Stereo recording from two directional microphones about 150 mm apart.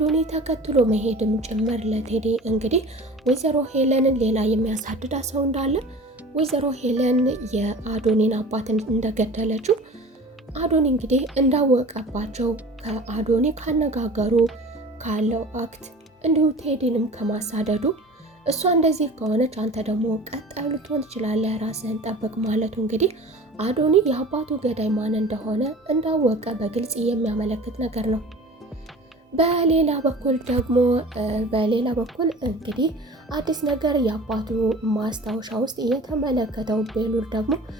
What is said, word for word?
ጆኒ ተከትሎ መሄድም ጭምር ለቴዲ እንግዲህ ወይዘሮ ሄለንን ሌላ የሚያሳድዳ ሰው እንዳለ ወይዘሮ ሄለን የአዶኒን አባት እንደገደለችው አዶኒ እንግዲህ እንዳወቀባቸው ከአዶኒ ካነጋገሩ ካለው አክት እንዲሁ ቴዲንም ከማሳደዱ እሷ እንደዚህ ከሆነች አንተ ደግሞ ቀጣዩ ልትሆን ትችላለህ ራስህን ጠብቅ ማለቱ እንግዲህ አዶኒ የአባቱ ገዳይ ማን እንደሆነ እንዳወቀ በግልጽ የሚያመለክት ነገር ነው። በሌላ በኩል ደግሞ በሌላ በኩል እንግዲህ አዲስ ነገር የአባቱ ማስታወሻ ውስጥ እየተመለከተው ቤሉል ደግሞ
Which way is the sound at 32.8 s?
30° right (ahead or behind).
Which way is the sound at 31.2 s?
40° right (ahead or behind).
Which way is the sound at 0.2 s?
45° right (ahead or behind).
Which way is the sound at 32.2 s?
30° right (ahead or behind).